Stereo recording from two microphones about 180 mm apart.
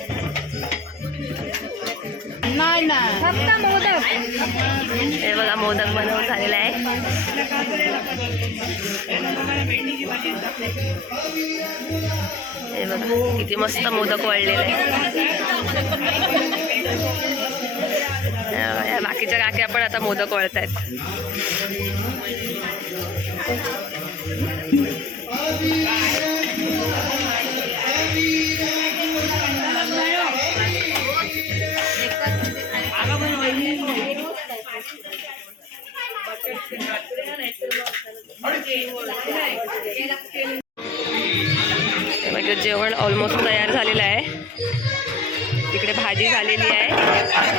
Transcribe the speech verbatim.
नाही ना फक्त मोदक. हे बघा मोदक बनवून झालेला आहे. हे बघा किती मस्त मोदक वळलेले आहे. या बाकीच्या काक्या पण आता मोदक वळतायत. जेवण ऑलमोस्ट तयार झालेलं आहे. तिकडे भाजी झालेली आहे.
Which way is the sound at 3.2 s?
55° right (ahead or behind).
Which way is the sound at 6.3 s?
10° right (ahead or behind).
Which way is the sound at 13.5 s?
10° right (ahead or behind).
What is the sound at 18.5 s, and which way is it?
Speech, 5° right (ahead or behind).